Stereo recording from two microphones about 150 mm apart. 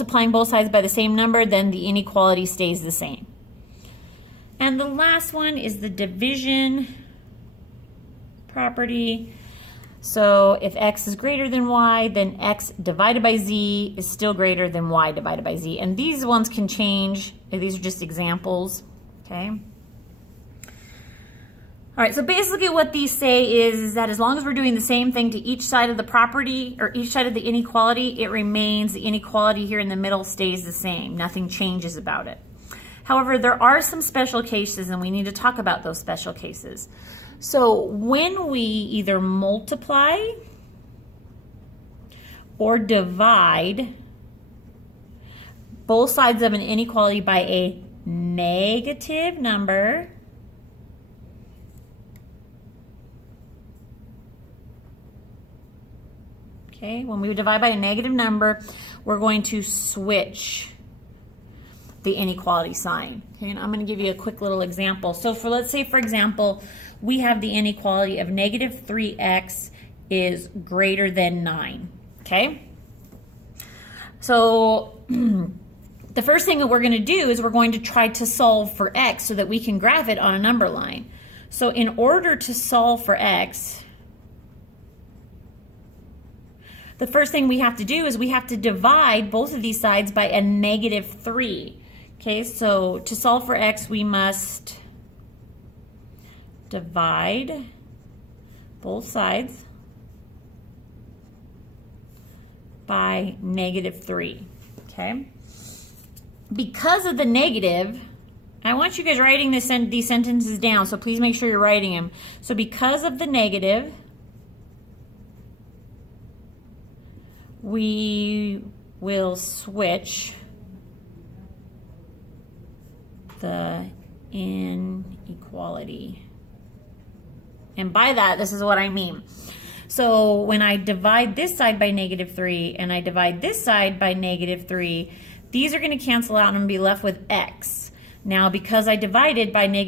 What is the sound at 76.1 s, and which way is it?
A woman's voice, 45° left (ahead or behind).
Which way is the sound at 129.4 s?
35° left (ahead or behind).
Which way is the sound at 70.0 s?
60° left (ahead or behind).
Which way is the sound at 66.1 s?
60° left (ahead or behind).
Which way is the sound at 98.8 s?
35° left (ahead or behind).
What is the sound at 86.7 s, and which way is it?
A woman's voice, 50° left (ahead or behind).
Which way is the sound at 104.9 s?
20° left (ahead or behind).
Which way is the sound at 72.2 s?
45° left (ahead or behind).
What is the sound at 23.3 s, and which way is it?
A woman's voice, 10° left (ahead or behind).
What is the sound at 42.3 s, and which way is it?
Speech, 45° left (ahead or behind).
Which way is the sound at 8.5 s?
55° left (ahead or behind).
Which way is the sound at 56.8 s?
35° left (ahead or behind).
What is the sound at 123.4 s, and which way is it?
A woman's voice, 40° left (ahead or behind).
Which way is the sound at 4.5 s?
45° left (ahead or behind).